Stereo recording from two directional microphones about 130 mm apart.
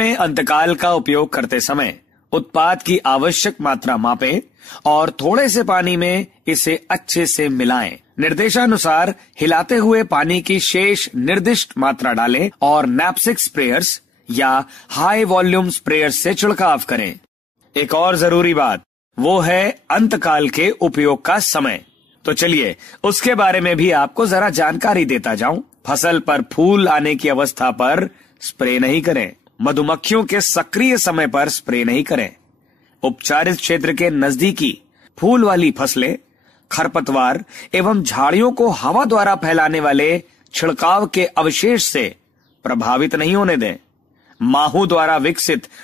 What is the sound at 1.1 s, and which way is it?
Speech, 15° left (ahead or behind).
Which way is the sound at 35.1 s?
Centre (ahead or behind).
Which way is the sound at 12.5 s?
5° left (ahead or behind).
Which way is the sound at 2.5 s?
10° left (ahead or behind).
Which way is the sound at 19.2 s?
Centre (ahead or behind).